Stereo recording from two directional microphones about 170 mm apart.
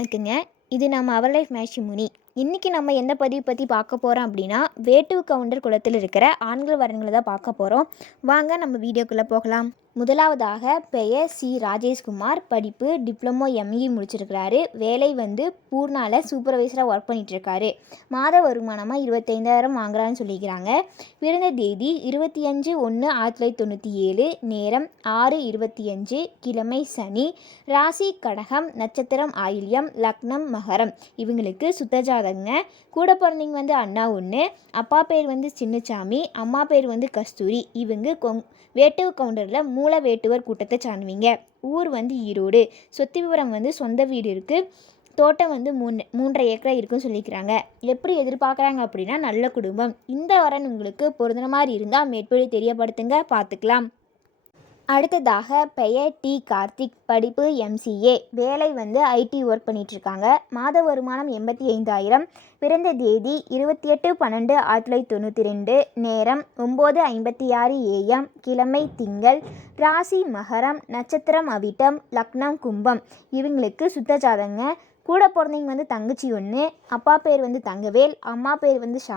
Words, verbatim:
இருக்குங்க. இது நம்ம அவர் லைஃப் மேட்ரிமோனி. இன்றைக்கி நம்ம எந்த பதிவு பற்றி பார்க்க போகிறோம் அப்படின்னா, வேட்டுவ கவுண்டர் குலத்தில் இருக்கிற ஆண்கள் வரன்களை தான் பார்க்க போகிறோம். வாங்க நம்ம வீடியோக்குள்ளே போகலாம். முதலாவதாக பெயர் சி ராஜேஷ்குமார். படிப்பு டிப்ளமோ எம்இ முடிச்சிருக்கிறாரு. வேலை வந்து பூர்ணாவில் சூப்பர்வைசராக ஒர்க் பண்ணிகிட்ருக்காரு. மாத வருமானமாக இருபத்தைந்தாயிரம் வாங்குறான்னு சொல்லிக்கிறாங்க. பிறந்த தேதி இருபத்தி அஞ்சு ஒன்று ஆயிரத்தி தொள்ளாயிரத்தி தொண்ணூற்றி ஏழு. நேரம் ஆறு இருபத்தி அஞ்சு. கிழமை சனி. ராசி கடகம். நட்சத்திரம் ஆயில்யம். லக்னம் மகரம். இவங்களுக்கு சுத்தஜாதகங்க. கூட பிறந்தவங்க வந்து அண்ணா ஒன்று. அப்பா பேர் வந்து சின்னசாமி. அம்மா பேர் வந்து கஸ்தூரி. இவங்க கொங் வேட்டுவ கவுண்டரில் மூல வேட்டுவர் கூட்டத்தை சார்ந்தவங்க. ஊர் வந்து ஈரோடு. சொத்து விவரம் வந்து சொந்த வீடு இருக்குது. தோட்டம் வந்து மூணு மூன்றரை ஏக்கரா இருக்குன்னு சொல்லிக்கிறாங்க. எப்படி எதிர்பார்க்குறாங்க அப்படின்னா, நல்ல குடும்பம். இந்த வரன் உங்களுக்கு பொருந்தின மாதிரி இருந்தால் மேற்படி தெரியப்படுத்துங்க, பார்த்துக்கலாம். அடுத்ததாக பெயர் டி கார்த்திக். படிப்பு எம்சிஏ. வேலை வந்து ஐடி ஒர்க் பண்ணிகிட்ருக்காங்க. மாத வருமானம் எண்பத்தி ஐந்தாயிரம். பிறந்த தேதி இருபத்தி எட்டு பன்னெண்டு ஆயிரத்தி தொள்ளாயிரத்தி தொண்ணூற்றி ரெண்டு. நேரம் ஒம்பது ஐம்பத்தி ஆறு ஏஎம். கிழமை திங்கள். ராசி மகரம். நட்சத்திரம் அவிட்டம். லக்னம் கும்பம். இவங்களுக்கு சுத்த ஜாதகங்க. கூட பிறந்தவங்க வந்து தங்கச்சி ஒன்று. அப்பா பேர் வந்து தங்கவேல். அம்மா பேர் வந்து ஷா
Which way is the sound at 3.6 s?
25° left (ahead or behind).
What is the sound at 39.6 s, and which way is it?
A woman's voice, 25° left (ahead or behind).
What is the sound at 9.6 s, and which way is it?
Speech, 30° left (ahead or behind).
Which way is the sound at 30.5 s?
30° left (ahead or behind).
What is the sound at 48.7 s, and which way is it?
A woman's voice, 40° left (ahead or behind).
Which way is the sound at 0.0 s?
25° left (ahead or behind).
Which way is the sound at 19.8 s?
25° left (ahead or behind).